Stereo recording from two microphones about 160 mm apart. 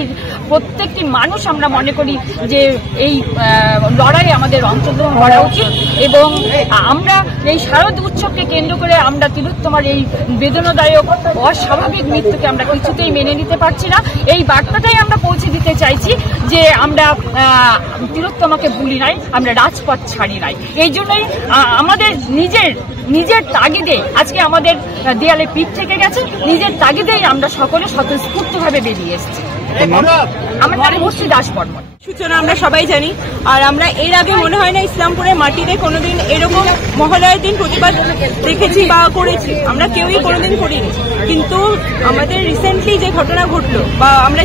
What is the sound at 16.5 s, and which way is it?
Speech, 10° left (ahead or behind).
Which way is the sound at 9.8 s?
15° left (ahead or behind).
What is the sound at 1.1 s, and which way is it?
Speech, 15° left (ahead or behind).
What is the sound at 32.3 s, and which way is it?
Speech, centre (ahead or behind).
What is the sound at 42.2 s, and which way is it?
A woman's voice, 5° left (ahead or behind).